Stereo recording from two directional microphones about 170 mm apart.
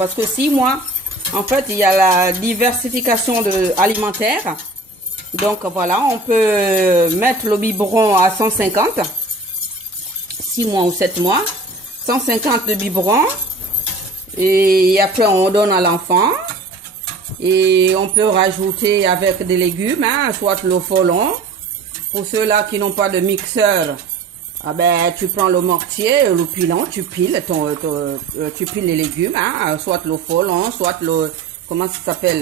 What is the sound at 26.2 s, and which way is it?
Speech, 90° right.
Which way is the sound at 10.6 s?
25° right (ahead or behind).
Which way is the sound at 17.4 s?
90° right.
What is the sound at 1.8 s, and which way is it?
Speech, 15° right (ahead or behind).